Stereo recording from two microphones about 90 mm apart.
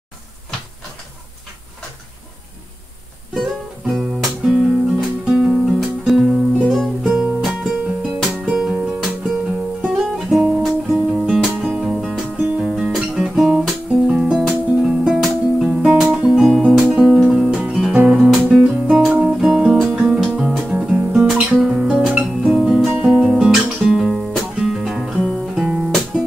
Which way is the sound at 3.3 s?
5° right (ahead or behind).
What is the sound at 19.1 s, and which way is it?
Guitar, 10° right (ahead or behind).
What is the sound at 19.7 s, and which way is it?
Music, 5° right (ahead or behind).